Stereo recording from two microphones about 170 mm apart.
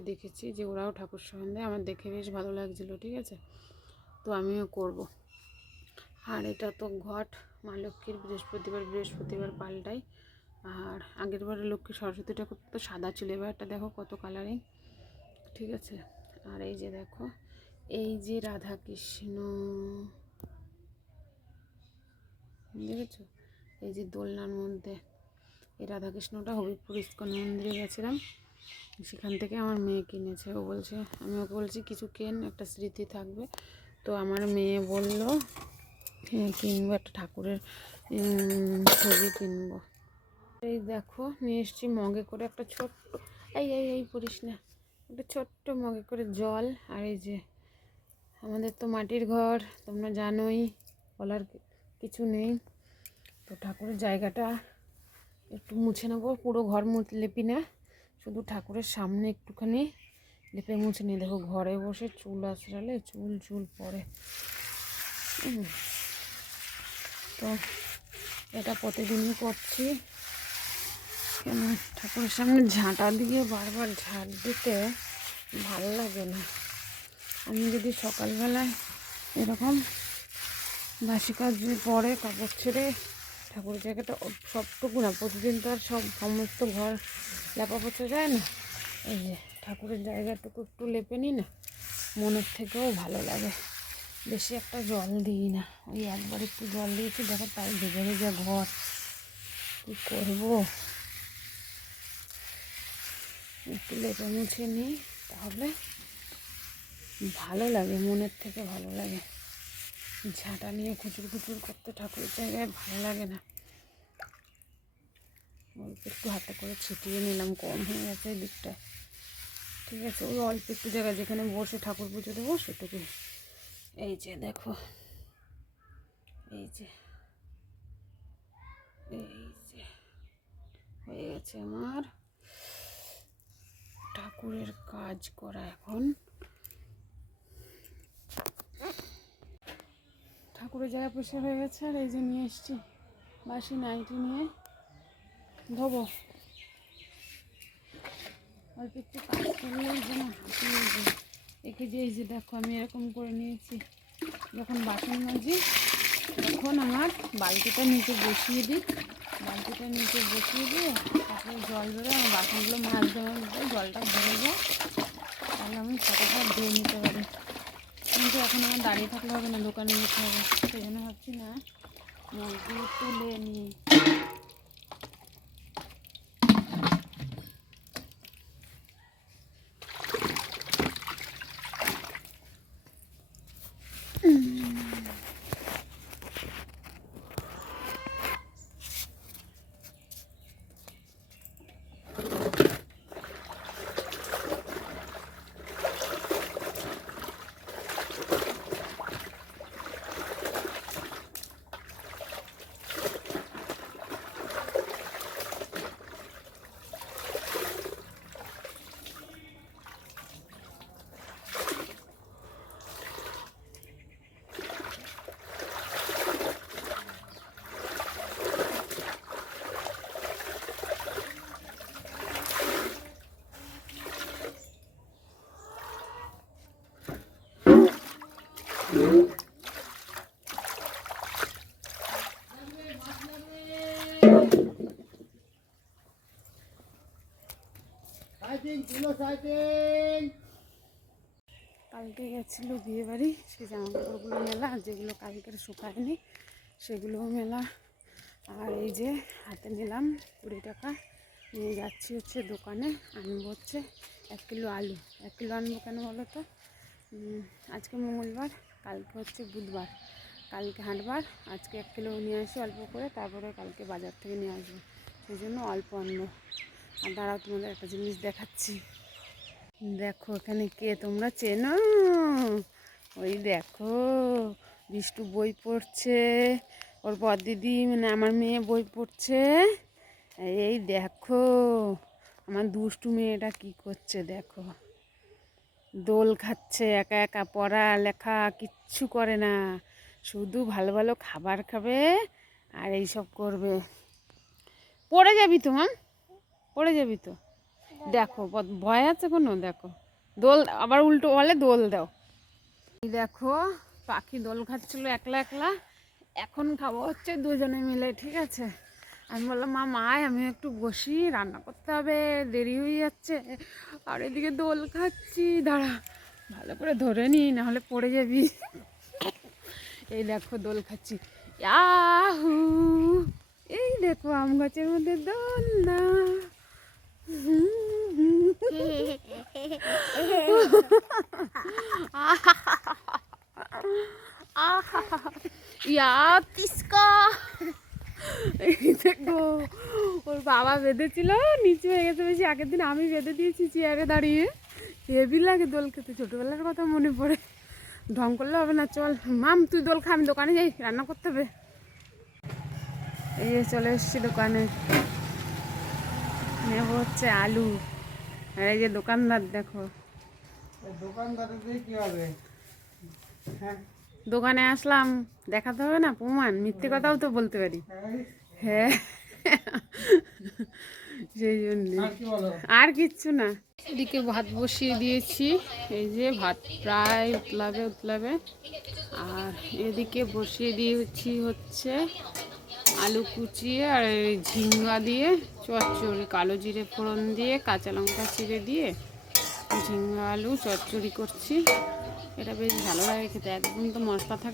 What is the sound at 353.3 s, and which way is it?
Speech, 15° left (ahead or behind).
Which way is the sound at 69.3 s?
25° right (ahead or behind).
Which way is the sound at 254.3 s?
10° left (ahead or behind).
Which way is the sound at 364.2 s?
5° left (ahead or behind).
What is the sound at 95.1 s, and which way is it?
Speech, 10° left (ahead or behind).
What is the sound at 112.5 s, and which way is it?
Speech, 10° right (ahead or behind).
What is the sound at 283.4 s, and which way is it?
Speech, 5° right (ahead or behind).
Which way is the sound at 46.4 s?
5° left (ahead or behind).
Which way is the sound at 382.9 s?
Centre (ahead or behind).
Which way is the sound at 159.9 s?
30° right (ahead or behind).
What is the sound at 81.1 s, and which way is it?
Speech, 10° right (ahead or behind).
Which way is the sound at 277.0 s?
Centre (ahead or behind).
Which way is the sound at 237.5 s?
15° left (ahead or behind).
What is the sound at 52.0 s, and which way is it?
Speech, 25° left (ahead or behind).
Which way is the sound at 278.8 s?
15° left (ahead or behind).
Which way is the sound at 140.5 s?
20° left (ahead or behind).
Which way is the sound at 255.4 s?
10° left (ahead or behind).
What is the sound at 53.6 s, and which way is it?
A woman's voice, 15° left (ahead or behind).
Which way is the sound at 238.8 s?
60° left (ahead or behind).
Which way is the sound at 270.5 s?
15° left (ahead or behind).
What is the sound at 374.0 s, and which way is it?
Dishes, centre (ahead or behind).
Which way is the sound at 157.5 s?
45° right (ahead or behind).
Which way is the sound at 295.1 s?
5° left (ahead or behind).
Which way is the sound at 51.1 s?
10° left (ahead or behind).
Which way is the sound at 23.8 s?
Centre (ahead or behind).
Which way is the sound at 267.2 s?
10° left (ahead or behind).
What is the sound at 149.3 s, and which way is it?
Toilet flush, 10° left (ahead or behind).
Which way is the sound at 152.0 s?
35° left (ahead or behind).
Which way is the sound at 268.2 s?
15° left (ahead or behind).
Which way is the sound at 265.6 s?
10° left (ahead or behind).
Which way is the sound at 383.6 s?
Centre (ahead or behind).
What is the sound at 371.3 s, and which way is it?
A woman's voice, 10° left (ahead or behind).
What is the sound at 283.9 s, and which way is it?
Speech, 10° left (ahead or behind).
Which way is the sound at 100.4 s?
Centre (ahead or behind).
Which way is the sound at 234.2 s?
5° left (ahead or behind).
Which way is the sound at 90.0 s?
10° left (ahead or behind).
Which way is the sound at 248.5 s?
10° left (ahead or behind).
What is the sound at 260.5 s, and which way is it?
Speech, 15° left (ahead or behind).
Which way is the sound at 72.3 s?
Centre (ahead or behind).